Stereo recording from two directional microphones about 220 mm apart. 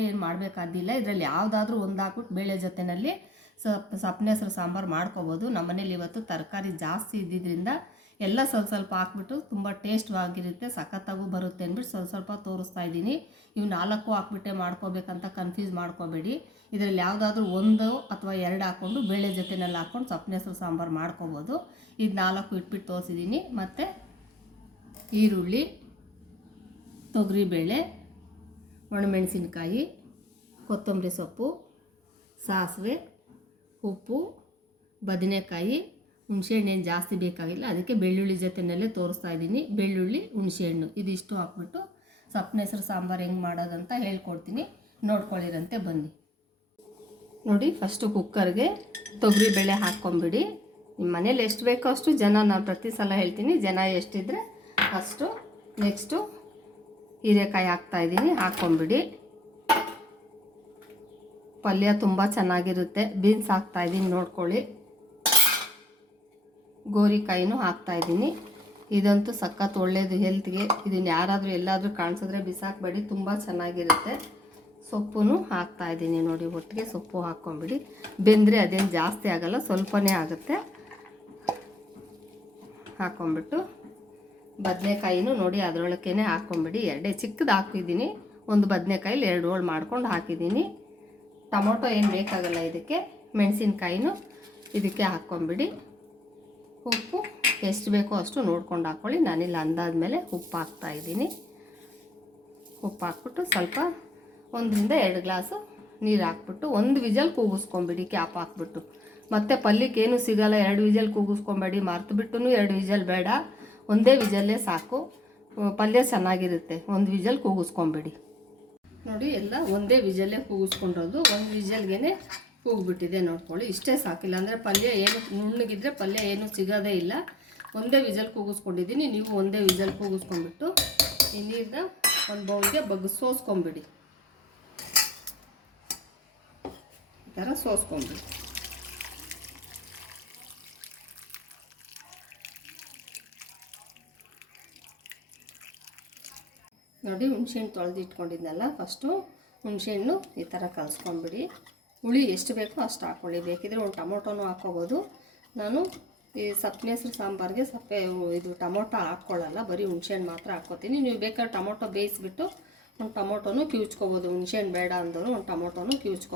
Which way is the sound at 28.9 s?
40° right (ahead or behind).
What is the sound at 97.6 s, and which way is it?
A woman's voice, 15° right (ahead or behind).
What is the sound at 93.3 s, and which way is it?
Speech, 10° right (ahead or behind).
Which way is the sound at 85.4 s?
10° right (ahead or behind).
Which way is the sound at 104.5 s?
10° right (ahead or behind).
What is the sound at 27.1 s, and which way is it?
A woman's voice, 55° right (ahead or behind).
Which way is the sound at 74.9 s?
10° right (ahead or behind).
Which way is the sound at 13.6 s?
55° right (ahead or behind).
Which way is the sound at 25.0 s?
50° right (ahead or behind).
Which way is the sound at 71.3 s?
15° right (ahead or behind).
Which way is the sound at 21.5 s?
50° right (ahead or behind).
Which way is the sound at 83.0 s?
10° right (ahead or behind).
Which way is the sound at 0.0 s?
50° right (ahead or behind).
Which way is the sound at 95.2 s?
10° right (ahead or behind).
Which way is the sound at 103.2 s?
5° right (ahead or behind).